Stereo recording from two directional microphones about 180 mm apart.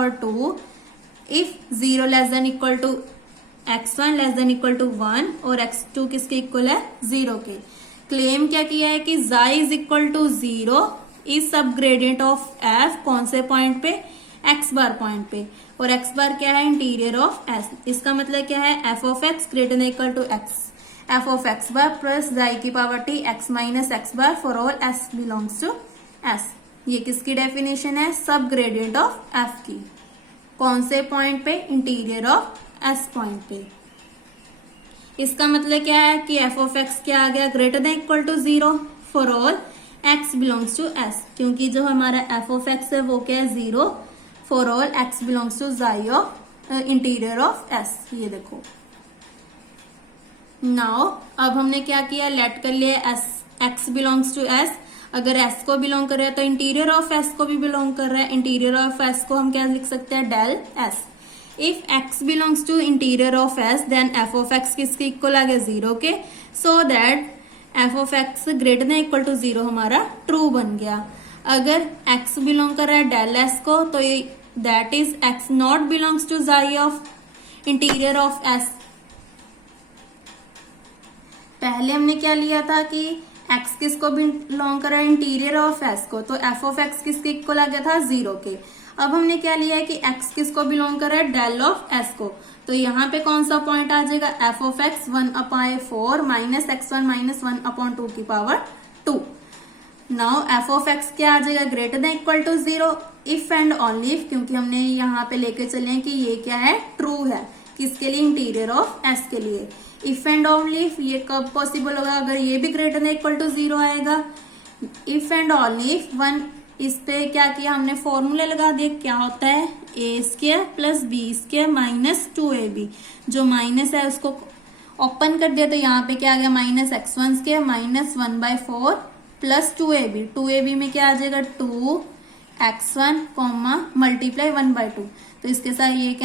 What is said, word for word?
to if zero less than equal to x one less than equal to one और x to किसके equal है zero के। Claim क्या किया है कि xi is equal to zero is सब ग्रेडियंट ऑफ f कौन से पॉइंट पे x बार पॉइंट पे, और x बार क्या है इंटीरियर ऑफ s। इसका मतलब क्या है f of x greater than equal to x f of x bar plus xi की power t x minus x bar for all s belongs to s। ये किसकी डेफिनेशन है सब ग्रेडियंट ऑफ f की, कौन से पॉइंट पे interior of s point पे। इसका मतलब क्या है कि f of x क्या आ गया greater than equal to zero for all x belongs to s, क्योंकि जो हमारा f of x है वो क्या है zero for all x belongs to xi of interior of s। ये देखो नाउ अब हमने क्या किया लेट कर लिया s x belongs to s। अगर s को बिलोंग कर रहा है तो इंटीरियर ऑफ s को भी बिलोंग कर रहा है। इंटीरियर ऑफ s को हम क्या लिख सकते हैं del s। If x belongs to interior of s then f of x किसके इक्वल आ गया जीरो के, so that f of x greater than equal to zero हमारा ट्रू बन गया। अगर x बिलोंग कर रहा है डेल s को तो that is x not belongs to xi of interior of s। पहले हमने क्या लिया था कि x किसको बिलोंग कर रहा है इंटीरियर ऑफ s को, तो f of x किसके इक्वल आ गया था जीरो के। अब हमने क्या लिया है कि x किसको बिलोंग कर रहा है डेल ऑफ s को, तो यहाँ पे कौन सा पॉइंट आ जाएगा f of x one upon four minus x one minus one upon two की power to. Now f of x क्या आ जाएगा greater than equal to zero if and only if, क्योंकि हमने यहाँ पे लेके चले कि ये क्या है ट्रू है किसके लिए इंटीरियर ऑफ s के लिए। इफ एंड ओनली इफ ये कब पॉसिबल होगा अगर ये भी greater than equal to zero आएगा। If and only if one, इस पे क्या किया हमने फॉर्मूला लगा दिया, क्या होता है ए square plus B square minus two A B. जो माइनस है उसको ओपन कर दिया तो यहाँ पे क्या आ गया minus x one square minus one by four plus two A B. To A B में क्या आ जाएगा to x one comma multiply one by two, तो इसके साथ ये क्या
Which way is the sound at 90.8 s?
20° right (ahead or behind).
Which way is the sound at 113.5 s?
25° right (ahead or behind).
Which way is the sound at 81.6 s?
20° right (ahead or behind).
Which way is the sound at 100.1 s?
20° right (ahead or behind).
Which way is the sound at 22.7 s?
15° right (ahead or behind).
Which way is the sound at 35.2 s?
30° right (ahead or behind).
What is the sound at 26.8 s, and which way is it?
A woman's voice, 15° right (ahead or behind).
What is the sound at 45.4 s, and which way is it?
A woman's voice, 15° right (ahead or behind).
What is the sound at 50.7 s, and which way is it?
Speech, 20° right (ahead or behind).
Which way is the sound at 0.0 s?
20° right (ahead or behind).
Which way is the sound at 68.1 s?
40° right (ahead or behind).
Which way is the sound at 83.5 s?
20° right (ahead or behind).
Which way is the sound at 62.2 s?
40° right (ahead or behind).